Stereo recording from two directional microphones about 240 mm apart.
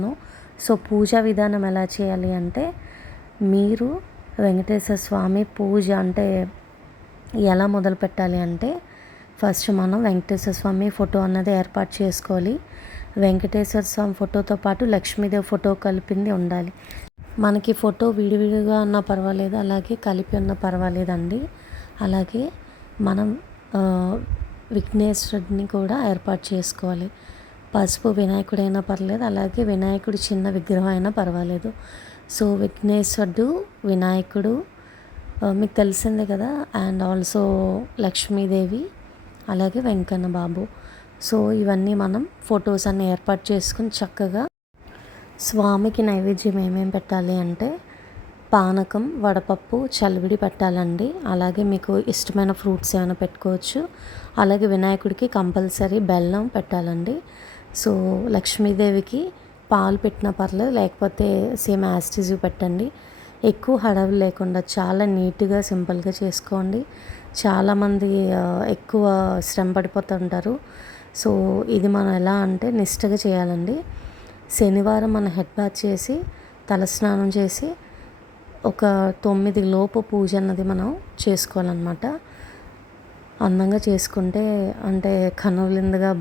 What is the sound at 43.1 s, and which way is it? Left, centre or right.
A woman's voice, centre.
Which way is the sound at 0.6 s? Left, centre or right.
Centre.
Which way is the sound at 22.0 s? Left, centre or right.
Centre.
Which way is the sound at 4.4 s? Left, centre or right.
Centre.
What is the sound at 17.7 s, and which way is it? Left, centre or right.
A woman's voice, centre.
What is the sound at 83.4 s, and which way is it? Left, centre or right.
A woman's voice, centre.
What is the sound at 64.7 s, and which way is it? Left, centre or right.
A woman's voice, centre.